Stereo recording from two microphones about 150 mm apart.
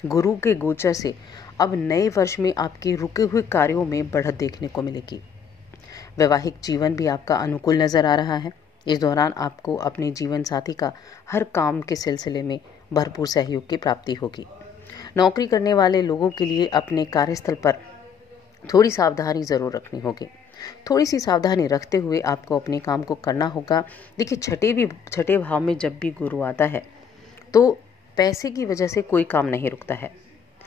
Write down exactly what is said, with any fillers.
गुरु के गोचर से अब नए वर्ष में आपके रुके हुए कार्यों में बढ़त देखने को मिलेगी। वैवाहिक जीवन भी आपका अनुकूल नजर आ रहा है। इस दौरान आपको अपने जीवन साथी का हर काम के सिलसिले में भरपूर सहयोग की प्राप्ति होगी। नौकरी करने वाले लोगों के लिए अपने कार्यस्थल पर थोड़ी सावधानी जरूर रखनी होगी। थोड़ी सी सावधानी रखते हुए आपको अपने काम को करना होगा। देखिए, छठे भी छठे भाव में जब भी गुरु आता है तो पैसे की वजह से कोई काम नहीं रुकता है।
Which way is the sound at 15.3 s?
25° left (ahead or behind).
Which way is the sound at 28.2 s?
25° left (ahead or behind).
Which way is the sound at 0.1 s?
20° left (ahead or behind).